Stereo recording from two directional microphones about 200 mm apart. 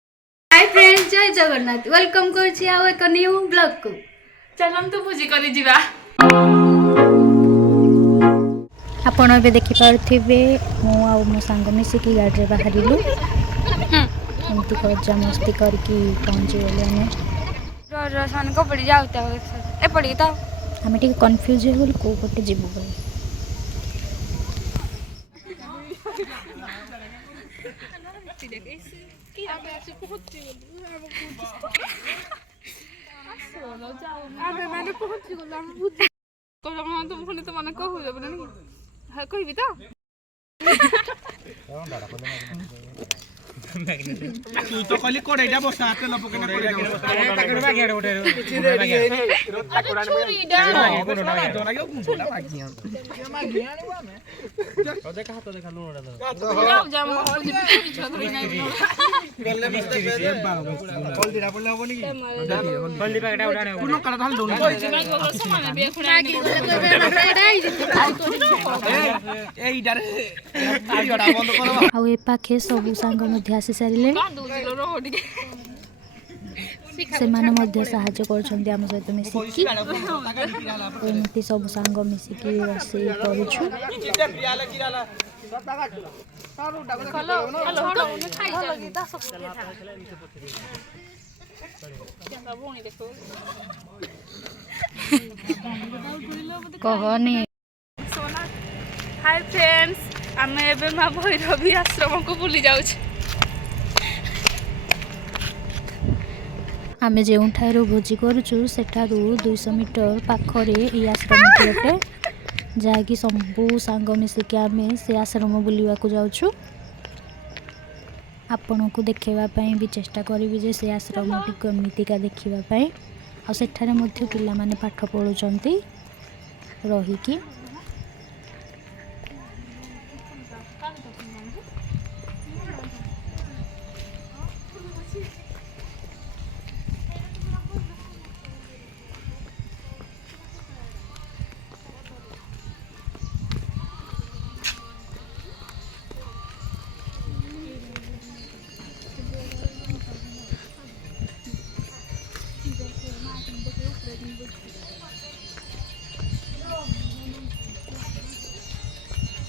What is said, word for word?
Hi friends, जय Jagannath, welcome करछि आ एक न्यू ब्लॉग को। चलम तो पूजी करी जिबा। आपण अबे देखि पारथिबे मो आ मो संग मिसी की गाड़ी रे बाहरिलु। एमती खर्चा मस्ती करके पहुंची गले हमें रोड सन को पड़ी जाउता ए पड़ी त हमें ठीक कंफ्यूज हो गेल को पटे जीबो बोल। की आबे से पहुंची गेल सोलो जाओ आबे माने पहुंची गेल हम बुद्धि कोला मन तुम फने तो माने कहू जब नहीं है कहबी त तू तो खाली कोड़ेटा बसा आते ल पकेना कोड़ेटा ताकड़बा गेड़ उठे किछि रेडी है नी ताकड़ान में कोड़ोटा तो लागो मुंडा मागिया मागिया नी वामे तो देखा तो देखा लूणडा जाओ जा मो पुली छतरी नाही गल्ले मस्ते बे बोल दिरा पड़ले होबो नी हल्दी पैकेट उठाने कोनो कला धाल दोन समान बे खुणा की ए इडारे आइडा बंद करो आ ए पाखे सब संग मध्ये आसी सारिले से माने मध्ये सहायता करछन्ती हम सहित मिसिकी एमती सब संग मिसिकी रसी करूछु। कहनी सोना हाय फ्रेंड्स, आमे एबे मा भैरवी आश्रम को बुली जाउछ। आमे जे उठारो भोजी करूछु सेठारु दो सौ मीटर पाखरे ई आश्रम केटे जाकी संबु सांग मिसी के आमे से आश्रम बुलिवा को जाउछु। आपन को देखेबा पई भी चेष्टा करबी जे से आश्रम टी कमितिका देखिबा पई आ सेठारे मध्ये पिला माने पाठ पढुचंती रही की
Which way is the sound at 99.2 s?
10° left (ahead or behind).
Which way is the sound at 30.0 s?
25° left (ahead or behind).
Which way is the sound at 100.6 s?
10° left (ahead or behind).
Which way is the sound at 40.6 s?
25° right (ahead or behind).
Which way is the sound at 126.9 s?
55° right (ahead or behind).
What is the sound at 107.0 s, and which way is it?
A woman's voice, 55° right (ahead or behind).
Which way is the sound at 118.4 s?
55° right (ahead or behind).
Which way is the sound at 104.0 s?
30° left (ahead or behind).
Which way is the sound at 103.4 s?
15° left (ahead or behind).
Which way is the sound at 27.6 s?
60° left (ahead or behind).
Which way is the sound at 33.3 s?
10° left (ahead or behind).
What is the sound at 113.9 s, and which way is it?
Speech, 55° right (ahead or behind).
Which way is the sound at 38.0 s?
15° left (ahead or behind).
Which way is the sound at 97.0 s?
5° left (ahead or behind).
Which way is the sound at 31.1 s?
10° left (ahead or behind).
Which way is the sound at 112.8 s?
55° right (ahead or behind).